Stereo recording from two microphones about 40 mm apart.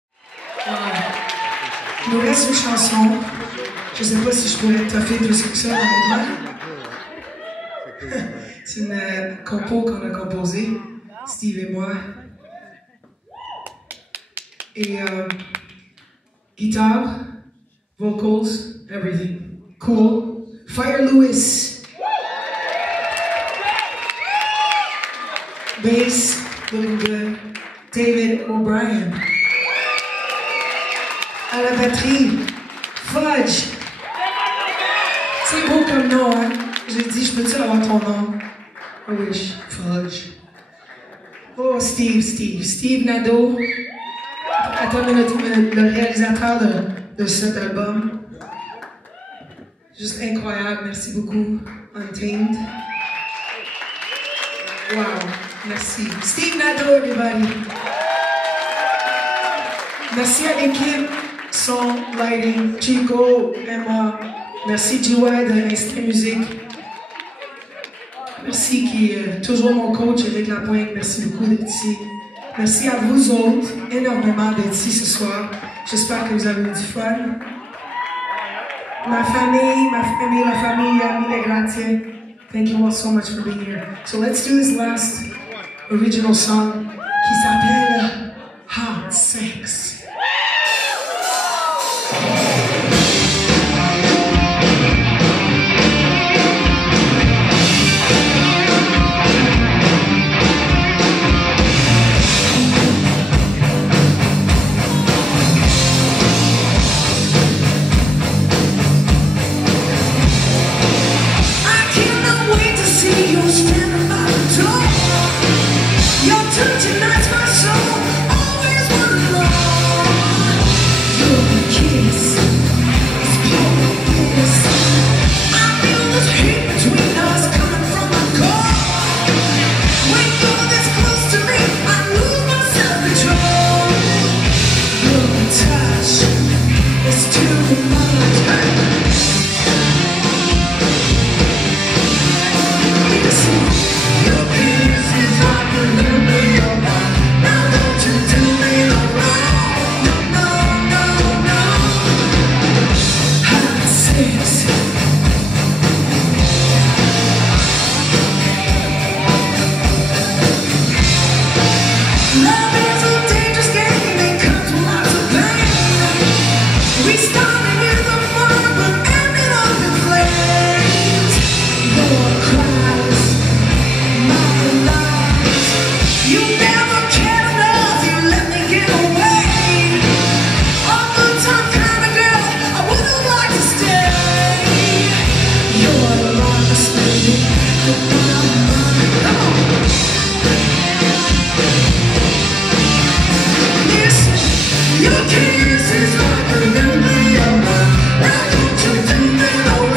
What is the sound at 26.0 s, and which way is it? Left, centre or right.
A woman's voice, centre.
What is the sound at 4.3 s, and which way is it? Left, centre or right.
Speech, centre.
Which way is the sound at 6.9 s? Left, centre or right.
Left.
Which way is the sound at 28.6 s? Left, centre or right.
Centre.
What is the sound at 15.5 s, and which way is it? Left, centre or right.
Tap, right.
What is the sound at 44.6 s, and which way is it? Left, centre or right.
Run, centre.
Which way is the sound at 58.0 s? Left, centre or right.
Centre.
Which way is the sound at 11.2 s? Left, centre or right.
Centre.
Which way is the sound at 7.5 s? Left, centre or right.
Centre.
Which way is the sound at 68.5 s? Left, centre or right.
Centre.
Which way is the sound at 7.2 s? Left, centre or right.
Left.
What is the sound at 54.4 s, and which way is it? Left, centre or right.
Applause, left.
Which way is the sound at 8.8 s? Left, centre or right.
Centre.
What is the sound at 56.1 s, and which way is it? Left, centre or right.
A woman's voice, centre.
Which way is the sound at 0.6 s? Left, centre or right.
Centre.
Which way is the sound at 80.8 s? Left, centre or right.
Centre.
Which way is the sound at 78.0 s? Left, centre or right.
Centre.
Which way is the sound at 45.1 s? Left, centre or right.
Centre.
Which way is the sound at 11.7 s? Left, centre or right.
Centre.